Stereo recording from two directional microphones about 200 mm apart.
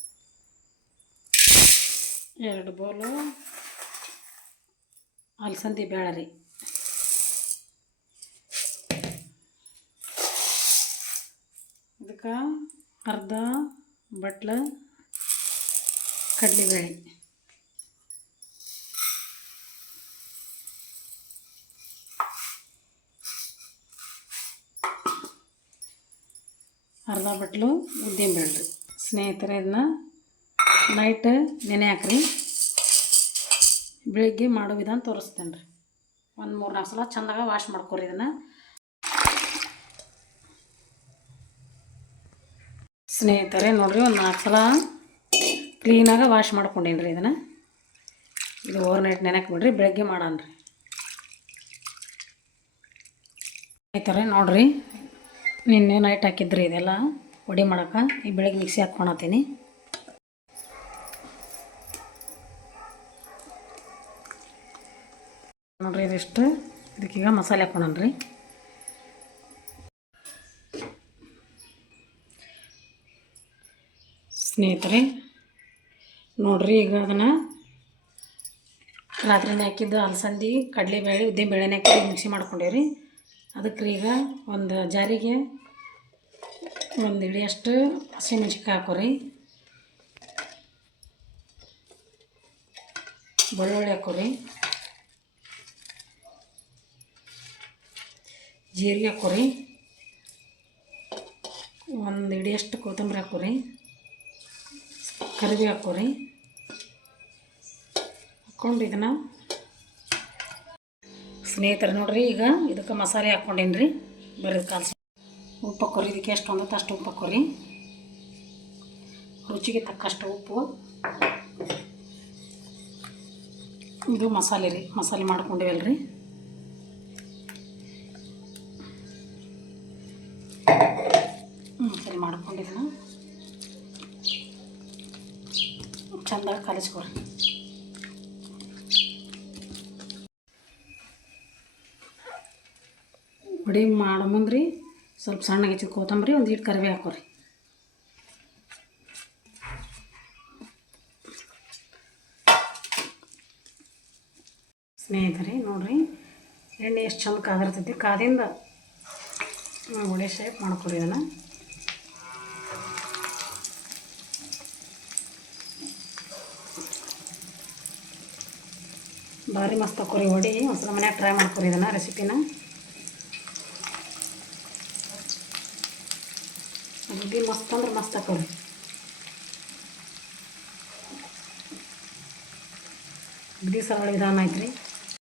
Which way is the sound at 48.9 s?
55° left (ahead or behind).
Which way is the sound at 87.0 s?
60° right (ahead or behind).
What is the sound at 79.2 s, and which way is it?
Speech, 60° right (ahead or behind).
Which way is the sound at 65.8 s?
65° left (ahead or behind).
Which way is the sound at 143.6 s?
55° left (ahead or behind).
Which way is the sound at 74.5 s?
55° right (ahead or behind).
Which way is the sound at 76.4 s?
65° right (ahead or behind).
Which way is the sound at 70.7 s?
45° right (ahead or behind).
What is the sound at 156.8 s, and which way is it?
A woman's voice, 45° left (ahead or behind).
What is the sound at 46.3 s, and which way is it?
Speech, 55° left (ahead or behind).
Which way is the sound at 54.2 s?
50° left (ahead or behind).